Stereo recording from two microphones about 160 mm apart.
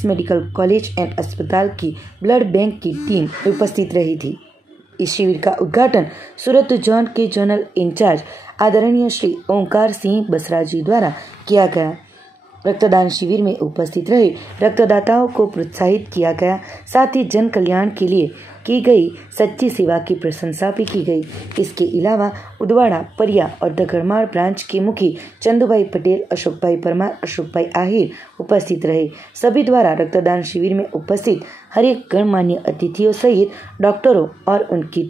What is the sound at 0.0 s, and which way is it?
A woman's voice, 20° right (ahead or behind).